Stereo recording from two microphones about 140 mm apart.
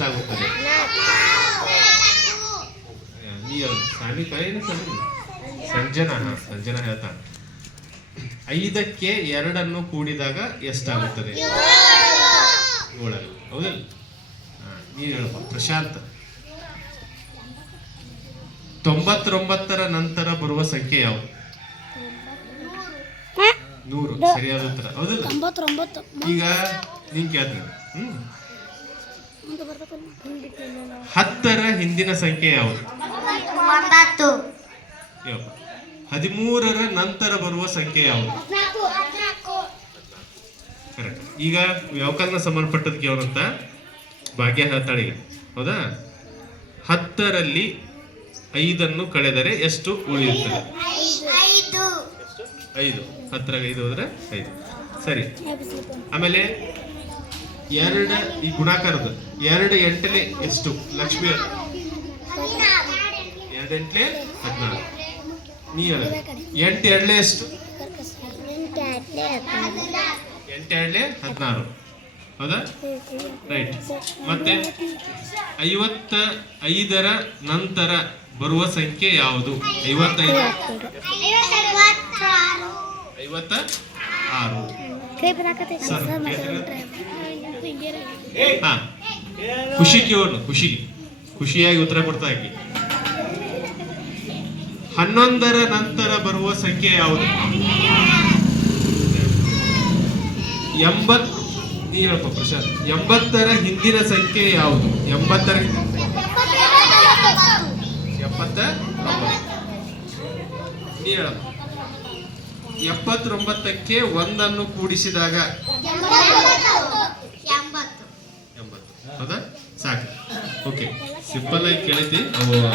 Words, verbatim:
ಆಗುತ್ತದೆ. ಸಂಜನಾ ಸಂಜನಾ ಹೇಳ್ತಾನೆ ಐದಕ್ಕೆ ಎರಡನ್ನು ಕೂಡಿದಾಗ ಎಷ್ಟಾಗುತ್ತದೆ? ಏಳಲ್ಲ. ಹೌದಲ್ಲ? ನೀನು ಹೇಳಪ್ಪ ಪ್ರಶಾಂತ್. ತೊಂಬತ್ತೊಂಬತ್ತರ ನಂತರ ಬರುವ ಸಂಖ್ಯೆ ಯಾವುದು? ನೂರು. ಸರಿಯಾದ ಉತ್ತರ. ಹೌದಲ್ಲ? ಈಗ ನೀನ್ ಕೇಳ್ತೀನಿ, ಹ್ಮ್ ಹತ್ತರ ಹಿಂದಿನ ಸಂಖ್ಯೆ ಯಾವುದು? ಹದಿಮೂರರ ನಂತರ ಬರುವ ಸಂಖ್ಯೆ ಯಾವುದು? ಕರೆಕ್ಟ್. ಈಗ ವ್ಯವಕಲನ ಸಂಬಂಧಪಟ್ಟದ್ ಕೇಳೋಂತ ಭಾಗ್ಯ ಹೇಳ್ತಾಳೆ. ಹೌದಾ? ಹತ್ತರಲ್ಲಿ ಐದನ್ನು ಕಳೆದರೆ ಎಷ್ಟು ಉಳಿಯುತ್ತದೆ? ಐದು. ಹತ್ತರಾಗ ಐದು ಹೋದ್ರೆ ಐದು. ಸರಿ. ಆಮೇಲೆ ಎರಡು ಈ ಗುಣಾಕಾರದ ಎರಡು ಎಂಟಲೆ ಎಷ್ಟು? ಲಕ್ಷ್ಮಿ ಎರಡು ಎಂಟ್ಲೆ ಹದಿನಾರು. ನೀ ಹೇಳ ಎಂಟು ಎರಡ್ಲೆ ಎಷ್ಟು? ಎಂಟು ಎರಡ್ಲೆ ಹದಿನಾರು. ಹೌದಾ? ರೈಟ್. ಮತ್ತೆ ಐವತ್ತ ಐದರ ನಂತರ ಬರುವ ಸಂಖ್ಯೆ ಯಾವುದು? ಐವತ್ತೈದು. ಐವತ್ತ ಆರು. ಹಾ ಖುಷಿಗೆ ಅವನು ಖುಷಿಗೆ ಖುಷಿಯಾಗಿ ಉತ್ತರ ಕೊಡ್ತಾ ಇದ್ವಿ. ಹನ್ನೊಂದರ ನಂತರ ಬರುವ ಸಂಖ್ಯೆ ಯಾವುದು? ಎಂಬತ್. ನೀ ಹೇಳಪ್ಪ ಪ್ರಶಾಂತ್. ಎಂಬತ್ತರ ಹಿಂದಿನ ಸಂಖ್ಯೆ ಯಾವುದು? ಎಂಬತ್ತರ ಎಪ್ಪತ್ತ ನೀ ಹೇಳಪ್ಪ. ಎಪ್ಪತ್ತೊಂಬತ್ತಕ್ಕೆ ಒಂದನ್ನು ಕೂಡಿಸಿದಾಗ ಎಂಬತ್ತು. ಹೌದಾ? ಸಾಕು. ಓಕೆ, ಸಿಂಪಲ್ ಆಗಿ ಕೇಳಿದ್ವಿ.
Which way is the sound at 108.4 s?
15° right (ahead or behind).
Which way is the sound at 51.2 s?
15° right (ahead or behind).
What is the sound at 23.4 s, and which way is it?
Speech, 20° right (ahead or behind).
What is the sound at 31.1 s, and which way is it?
A man's voice, 15° right (ahead or behind).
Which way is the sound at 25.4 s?
50° left (ahead or behind).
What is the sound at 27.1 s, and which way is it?
A man's voice, 15° right (ahead or behind).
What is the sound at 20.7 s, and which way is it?
A man's voice, 15° right (ahead or behind).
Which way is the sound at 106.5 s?
50° left (ahead or behind).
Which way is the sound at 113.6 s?
15° right (ahead or behind).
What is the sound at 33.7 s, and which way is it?
A man's voice, 15° right (ahead or behind).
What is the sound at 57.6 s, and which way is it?
A man's voice, 25° right (ahead or behind).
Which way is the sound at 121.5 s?
15° right (ahead or behind).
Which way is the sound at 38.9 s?
20° right (ahead or behind).